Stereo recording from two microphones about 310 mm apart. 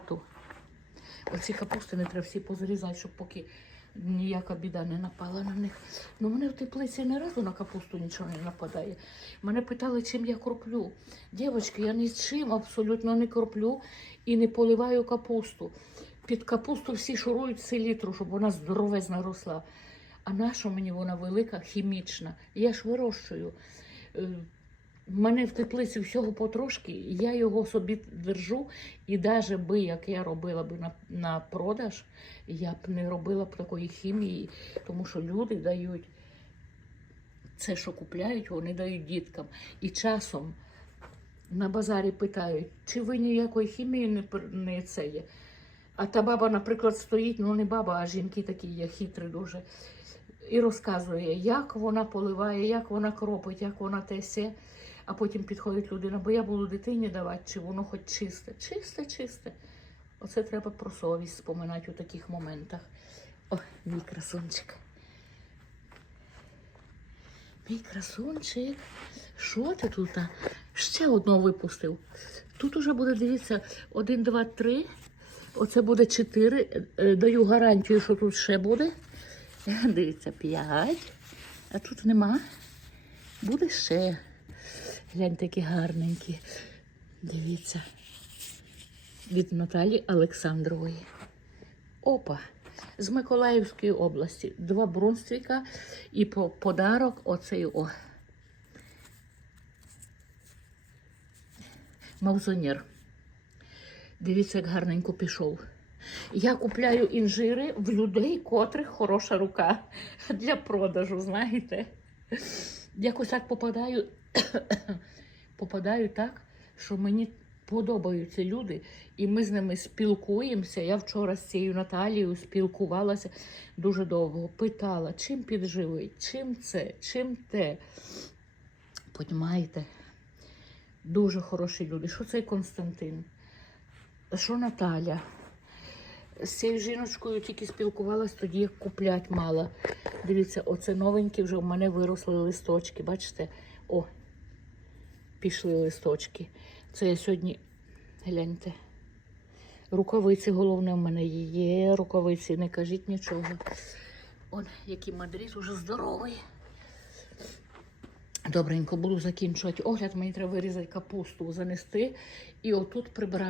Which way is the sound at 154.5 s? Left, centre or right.
Centre.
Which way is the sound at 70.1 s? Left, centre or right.
Centre.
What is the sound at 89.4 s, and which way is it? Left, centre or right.
Speech, right.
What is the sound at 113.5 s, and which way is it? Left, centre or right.
A woman's voice, centre.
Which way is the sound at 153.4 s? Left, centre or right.
Centre.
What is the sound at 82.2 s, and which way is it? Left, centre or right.
Speech, centre.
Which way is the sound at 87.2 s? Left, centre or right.
Right.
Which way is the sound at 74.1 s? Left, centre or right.
Right.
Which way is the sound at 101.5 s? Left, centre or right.
Centre.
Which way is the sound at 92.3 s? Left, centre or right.
Centre.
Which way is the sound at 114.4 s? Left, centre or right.
Centre.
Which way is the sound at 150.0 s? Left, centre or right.
Centre.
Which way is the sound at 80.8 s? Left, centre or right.
Centre.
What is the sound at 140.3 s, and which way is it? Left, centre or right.
A woman's voice, centre.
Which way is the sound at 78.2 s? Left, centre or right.
Right.